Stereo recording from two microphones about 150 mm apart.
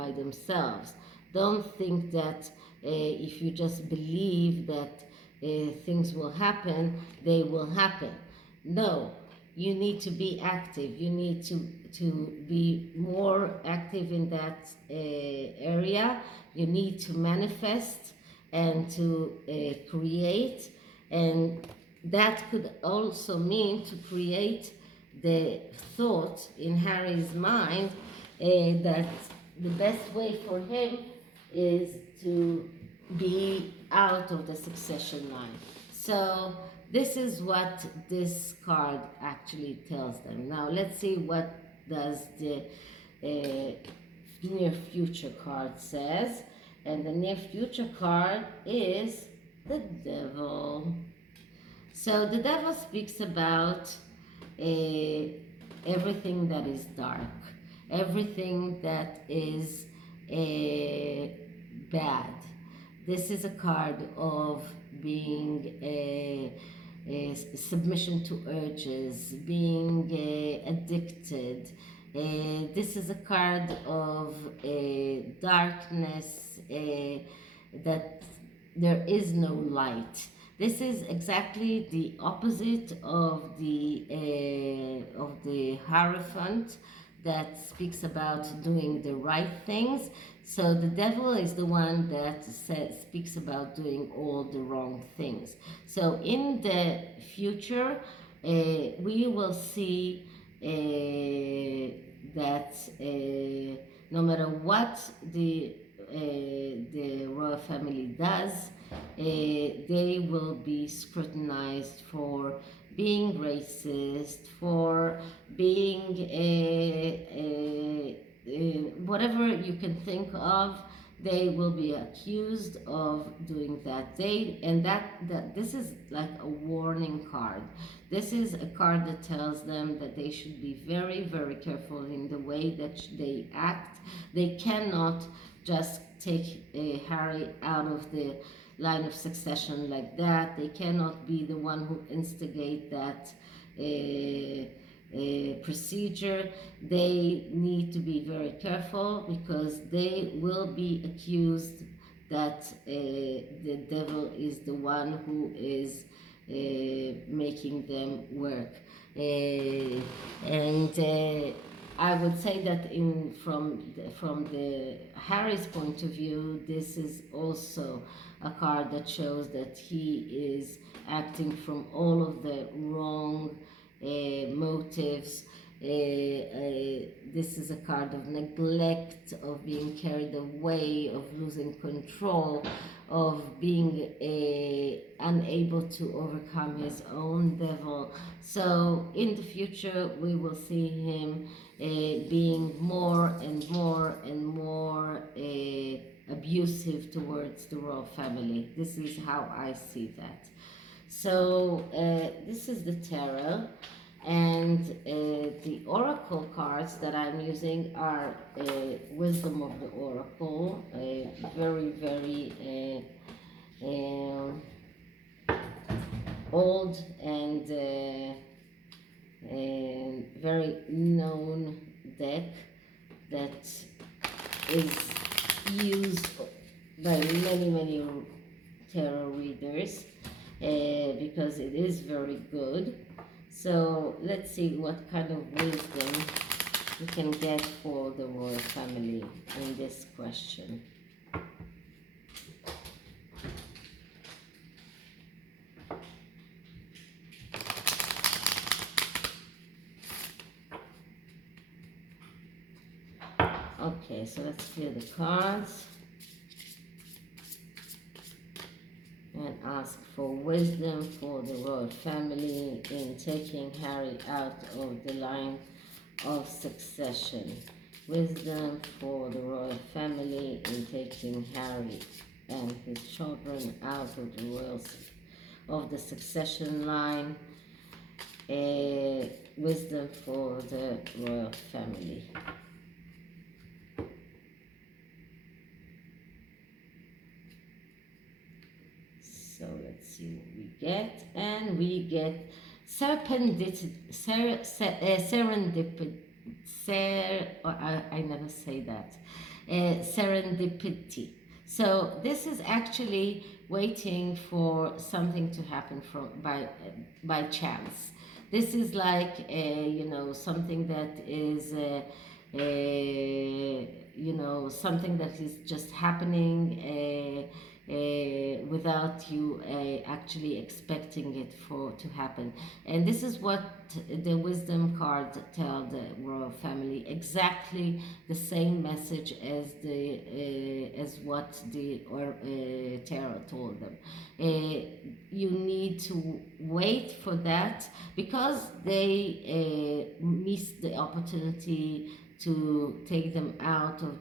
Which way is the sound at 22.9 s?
60° left (ahead or behind).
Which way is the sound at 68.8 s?
60° left (ahead or behind).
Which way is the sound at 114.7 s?
50° left (ahead or behind).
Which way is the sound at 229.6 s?
45° left (ahead or behind).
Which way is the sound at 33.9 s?
55° left (ahead or behind).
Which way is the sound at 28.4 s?
45° left (ahead or behind).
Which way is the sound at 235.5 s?
15° left (ahead or behind).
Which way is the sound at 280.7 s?
45° left (ahead or behind).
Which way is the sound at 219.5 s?
40° left (ahead or behind).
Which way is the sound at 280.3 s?
25° left (ahead or behind).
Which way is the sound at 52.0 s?
55° left (ahead or behind).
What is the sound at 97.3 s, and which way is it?
Mantra, 50° left (ahead or behind).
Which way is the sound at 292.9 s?
45° left (ahead or behind).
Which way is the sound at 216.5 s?
45° left (ahead or behind).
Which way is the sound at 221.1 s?
45° left (ahead or behind).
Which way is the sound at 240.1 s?
45° left (ahead or behind).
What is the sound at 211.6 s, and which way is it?
Speech, 40° left (ahead or behind).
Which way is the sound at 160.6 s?
60° left (ahead or behind).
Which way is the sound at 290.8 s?
40° left (ahead or behind).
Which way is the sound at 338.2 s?
55° left (ahead or behind).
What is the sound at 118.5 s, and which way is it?
Speech, 45° left (ahead or behind).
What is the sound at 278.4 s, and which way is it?
A woman's voice, 45° left (ahead or behind).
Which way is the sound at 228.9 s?
45° left (ahead or behind).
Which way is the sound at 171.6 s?
45° left (ahead or behind).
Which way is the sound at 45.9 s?
45° left (ahead or behind).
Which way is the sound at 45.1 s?
40° left (ahead or behind).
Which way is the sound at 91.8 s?
60° left (ahead or behind).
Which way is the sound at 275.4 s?
45° left (ahead or behind).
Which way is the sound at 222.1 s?
45° left (ahead or behind).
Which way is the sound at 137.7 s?
50° left (ahead or behind).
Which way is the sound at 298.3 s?
45° left (ahead or behind).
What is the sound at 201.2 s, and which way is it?
A man's voice, 50° left (ahead or behind).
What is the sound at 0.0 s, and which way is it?
Speech, 50° left (ahead or behind).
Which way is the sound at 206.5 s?
45° left (ahead or behind).